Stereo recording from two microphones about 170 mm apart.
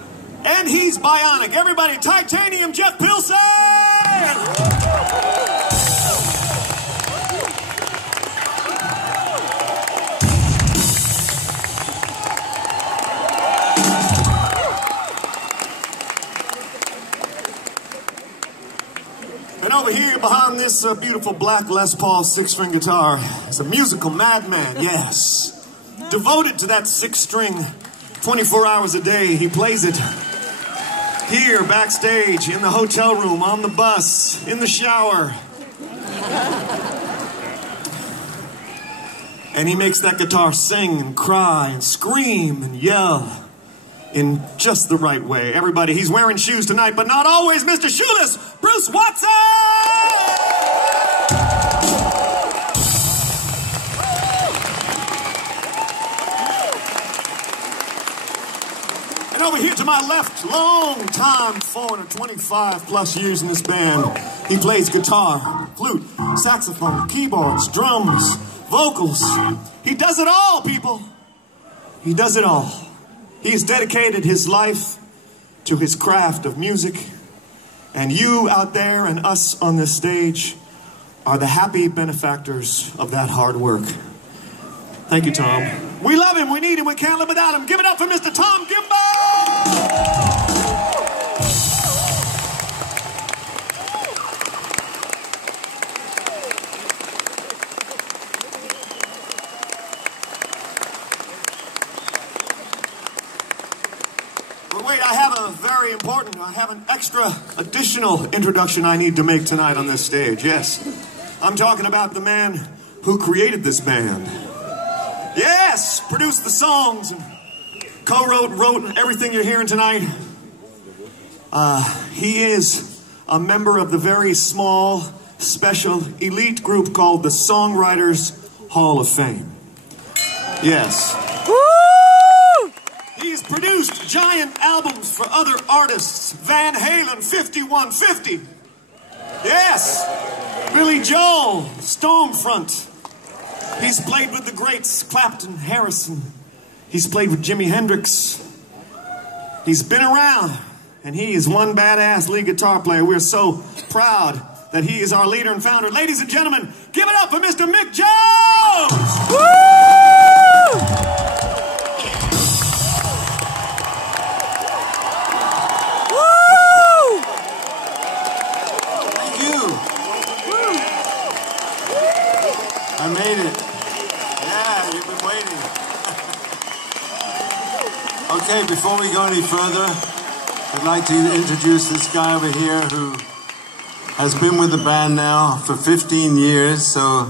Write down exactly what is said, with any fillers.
And he's bionic. Everybody, Titanium Jeff Pilson! And over here behind this uh, beautiful black Les Paul six-string guitar is a musical madman, yes. Devoted to that six-string twenty-four hours a day. He plays it here, backstage, in the hotel room, on the bus, in the shower. And he makes that guitar sing and cry and scream and yell in just the right way. Everybody, he's wearing shoes tonight, but not always. Mister Shoeless, Bruce Watson! And over here to my left, long time foreigner, twenty-five plus years in this band. He plays guitar, flute, saxophone, keyboards, drums, vocals. He does it all, people. He does it all. He has dedicated his life to his craft of music. And you out there and us on this stage are the happy benefactors of that hard work. Thank you, Tom. We love him, we need him, we can't live without him. Give it up for Mister Tom Gimbo! But wait, I have a very important, I have an extra additional introduction I need to make tonight on this stage, yes. I'm talking about the man who created this band. Yes, produced the songs, and co-wrote, wrote everything you're hearing tonight. Uh, he is a member of the very small, special, elite group called the Songwriters Hall of Fame. Yes. Woo! He's produced giant albums for other artists. Van Halen, fifty-one fifty. Yes. Billy Joel, Stormfront. He's played with the greats Clapton, Harrison. He's played with Jimi Hendrix. He's been around, and he is one badass lead guitar player. We're so proud that he is our leader and founder. Ladies and gentlemen, give it up for Mister Mick Jones! Woo! Woo! Thank you. I made it. Yeah, you've been waiting. Okay, before we go any further, I'd like to introduce this guy over here who has been with the band now for fifteen years, so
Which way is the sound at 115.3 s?
40° left (ahead or behind).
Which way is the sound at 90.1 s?
35° left (ahead or behind).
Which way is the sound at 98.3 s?
60° right (ahead or behind).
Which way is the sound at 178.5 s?
30° left (ahead or behind).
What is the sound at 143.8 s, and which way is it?
A man's voice, 40° left (ahead or behind).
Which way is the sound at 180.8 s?
30° left (ahead or behind).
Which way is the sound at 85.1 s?
40° left (ahead or behind).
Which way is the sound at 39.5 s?
35° left (ahead or behind).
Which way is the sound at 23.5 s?
30° left (ahead or behind).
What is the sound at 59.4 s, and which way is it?
Speech, 30° left (ahead or behind).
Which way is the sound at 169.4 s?
30° left (ahead or behind).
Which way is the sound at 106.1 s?
30° left (ahead or behind).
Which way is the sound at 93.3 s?
60° right (ahead or behind).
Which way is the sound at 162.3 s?
30° left (ahead or behind).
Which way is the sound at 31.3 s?
35° left (ahead or behind).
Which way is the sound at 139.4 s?
35° left (ahead or behind).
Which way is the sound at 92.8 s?
45° right (ahead or behind).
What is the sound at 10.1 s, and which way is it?
Music, 35° left (ahead or behind).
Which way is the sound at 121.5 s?
35° left (ahead or behind).